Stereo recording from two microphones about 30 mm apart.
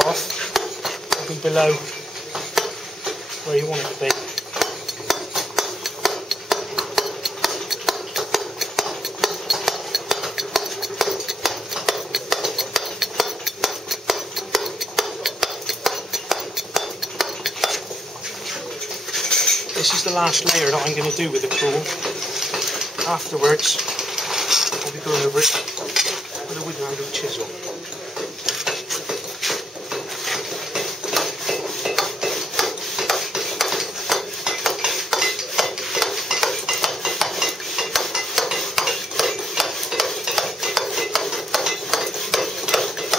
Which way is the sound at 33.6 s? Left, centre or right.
Centre.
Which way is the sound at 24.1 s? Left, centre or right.
Centre.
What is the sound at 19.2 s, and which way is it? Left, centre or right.
Rodents, left.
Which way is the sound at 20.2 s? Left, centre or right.
Centre.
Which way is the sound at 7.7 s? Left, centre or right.
Centre.